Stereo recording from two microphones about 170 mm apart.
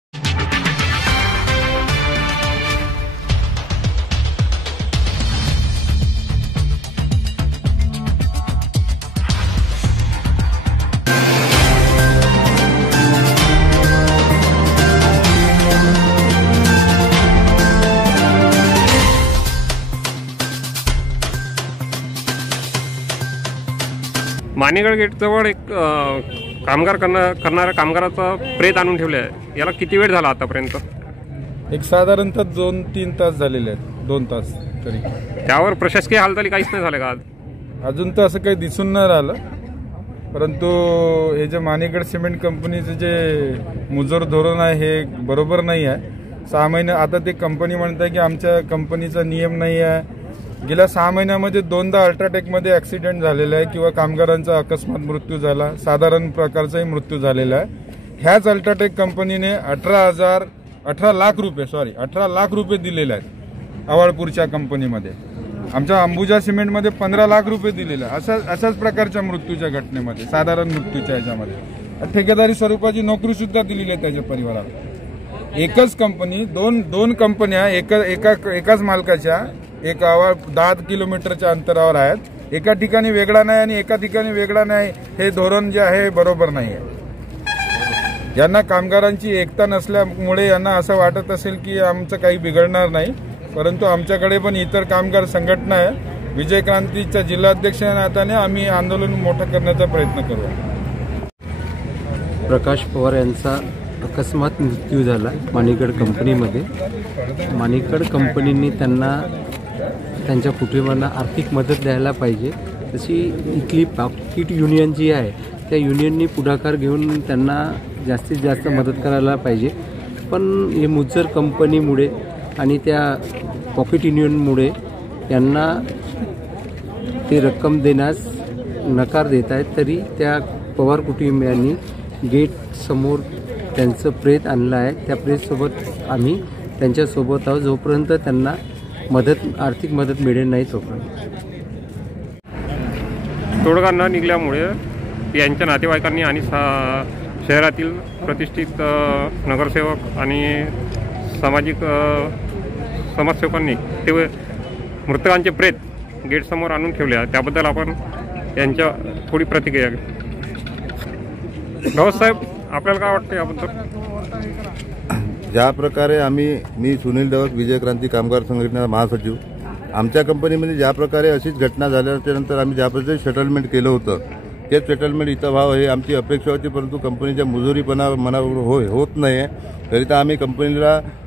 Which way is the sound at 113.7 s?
Centre (ahead or behind).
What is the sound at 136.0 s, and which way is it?
A man's voice, 10° left (ahead or behind).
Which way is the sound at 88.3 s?
20° right (ahead or behind).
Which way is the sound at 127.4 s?
5° left (ahead or behind).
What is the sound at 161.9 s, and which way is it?
Speech, 5° right (ahead or behind).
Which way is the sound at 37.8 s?
20° right (ahead or behind).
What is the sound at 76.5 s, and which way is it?
Speech, 15° left (ahead or behind).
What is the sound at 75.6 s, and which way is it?
A man's voice, 35° left (ahead or behind).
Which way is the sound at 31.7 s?
30° right (ahead or behind).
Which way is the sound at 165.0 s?
15° right (ahead or behind).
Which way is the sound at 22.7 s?
Centre (ahead or behind).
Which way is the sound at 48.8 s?
20° right (ahead or behind).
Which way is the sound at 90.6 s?
20° right (ahead or behind).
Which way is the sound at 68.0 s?
15° right (ahead or behind).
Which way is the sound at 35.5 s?
Centre (ahead or behind).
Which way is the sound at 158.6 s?
10° right (ahead or behind).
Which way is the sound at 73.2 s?
40° left (ahead or behind).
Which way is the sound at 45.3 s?
25° right (ahead or behind).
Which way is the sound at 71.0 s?
20° left (ahead or behind).